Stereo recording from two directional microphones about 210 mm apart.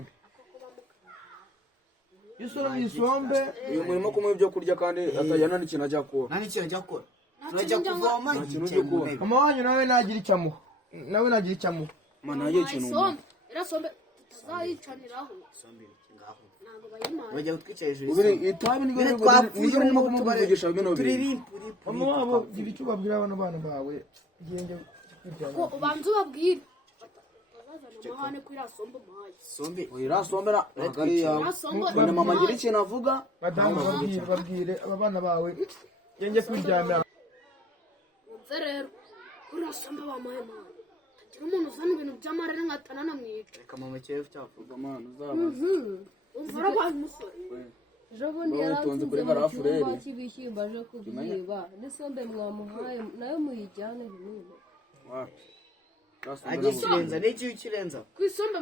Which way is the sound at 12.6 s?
Centre (ahead or behind).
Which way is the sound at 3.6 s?
Centre (ahead or behind).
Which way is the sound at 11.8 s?
10° left (ahead or behind).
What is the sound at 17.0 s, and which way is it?
A man's voice, 10° right (ahead or behind).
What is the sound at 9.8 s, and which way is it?
Speech, 30° right (ahead or behind).